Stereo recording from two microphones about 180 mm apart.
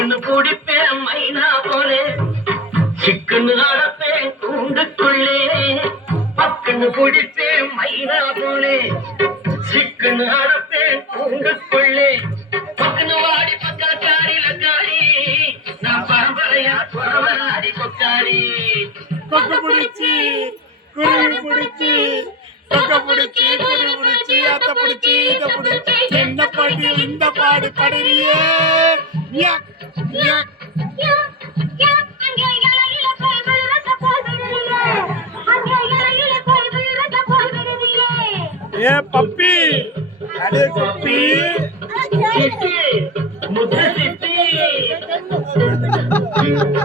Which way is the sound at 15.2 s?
25° right (ahead or behind).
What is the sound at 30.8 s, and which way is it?
Music, 65° right (ahead or behind).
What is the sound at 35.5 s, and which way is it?
Music, 15° right (ahead or behind).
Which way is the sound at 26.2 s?
35° right (ahead or behind).